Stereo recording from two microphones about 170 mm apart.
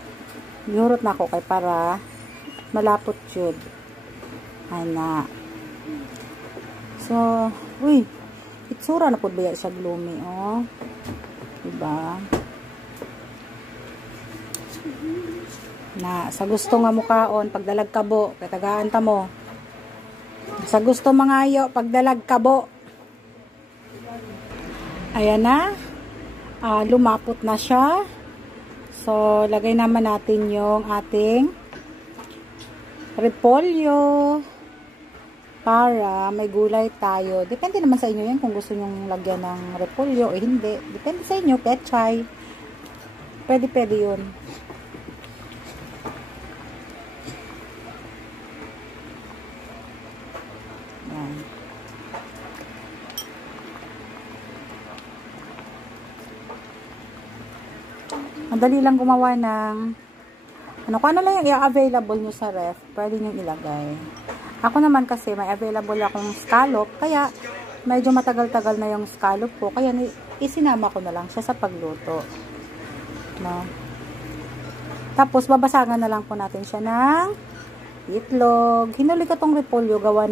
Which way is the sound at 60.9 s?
15° right (ahead or behind).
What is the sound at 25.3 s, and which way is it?
Speech, 5° right (ahead or behind).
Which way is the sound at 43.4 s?
35° right (ahead or behind).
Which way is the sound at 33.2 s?
10° right (ahead or behind).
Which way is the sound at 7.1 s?
10° right (ahead or behind).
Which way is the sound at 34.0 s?
25° right (ahead or behind).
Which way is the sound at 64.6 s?
10° right (ahead or behind).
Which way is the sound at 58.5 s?
15° right (ahead or behind).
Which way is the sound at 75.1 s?
10° right (ahead or behind).